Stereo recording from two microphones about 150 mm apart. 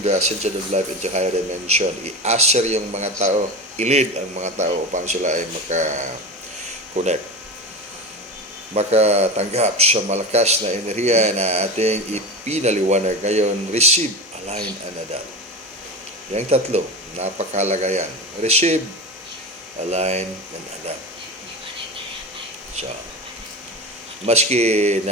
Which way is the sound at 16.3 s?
45° right (ahead or behind).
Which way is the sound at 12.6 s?
50° right (ahead or behind).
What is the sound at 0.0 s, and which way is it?
Speech, 45° right (ahead or behind).